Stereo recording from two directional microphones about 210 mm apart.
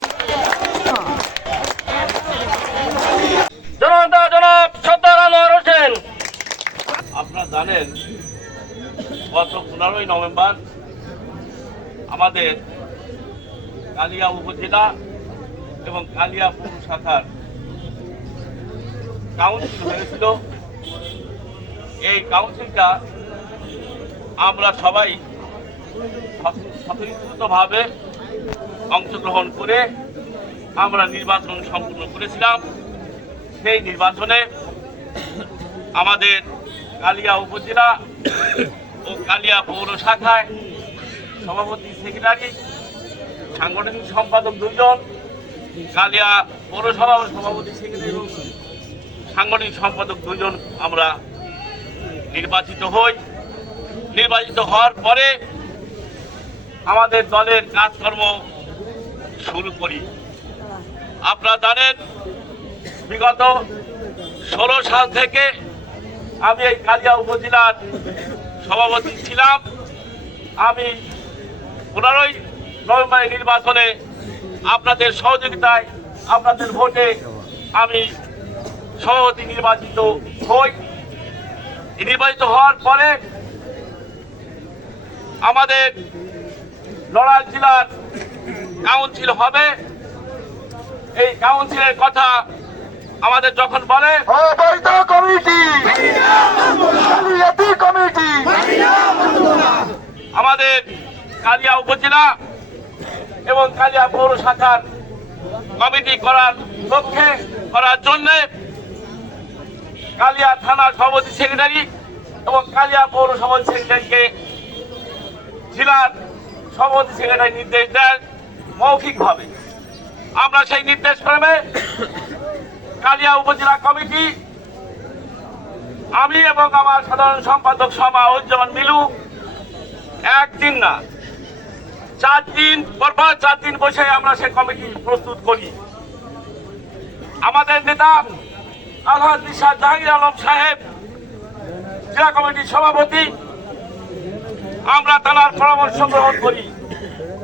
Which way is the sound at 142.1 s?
5° right (ahead or behind).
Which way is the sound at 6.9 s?
25° right (ahead or behind).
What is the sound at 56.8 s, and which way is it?
A man's voice, 5° right (ahead or behind).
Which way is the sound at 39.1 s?
Centre (ahead or behind).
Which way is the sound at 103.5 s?
5° right (ahead or behind).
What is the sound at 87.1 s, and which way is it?
A man's voice, 10° right (ahead or behind).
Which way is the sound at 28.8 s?
Centre (ahead or behind).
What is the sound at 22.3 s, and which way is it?
A man's voice, 25° right (ahead or behind).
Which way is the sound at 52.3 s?
Centre (ahead or behind).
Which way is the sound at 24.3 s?
30° right (ahead or behind).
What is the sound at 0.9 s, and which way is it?
Run, 15° right (ahead or behind).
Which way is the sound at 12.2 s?
25° right (ahead or behind).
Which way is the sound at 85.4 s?
Centre (ahead or behind).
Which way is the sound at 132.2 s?
Centre (ahead or behind).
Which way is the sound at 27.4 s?
30° right (ahead or behind).